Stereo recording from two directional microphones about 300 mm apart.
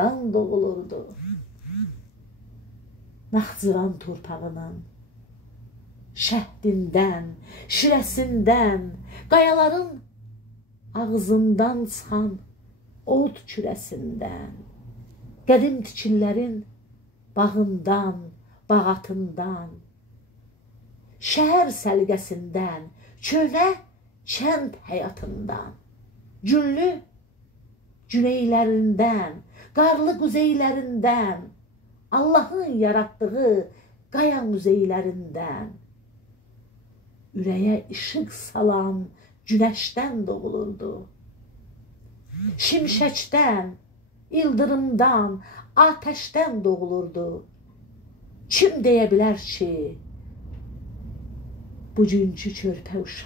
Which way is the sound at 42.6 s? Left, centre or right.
Left.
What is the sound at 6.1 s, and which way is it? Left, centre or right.
A woman's voice, left.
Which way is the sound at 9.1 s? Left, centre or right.
Left.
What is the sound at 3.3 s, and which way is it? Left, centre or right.
A woman's voice, left.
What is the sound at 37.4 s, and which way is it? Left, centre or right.
Speech, left.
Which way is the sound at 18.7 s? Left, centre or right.
Left.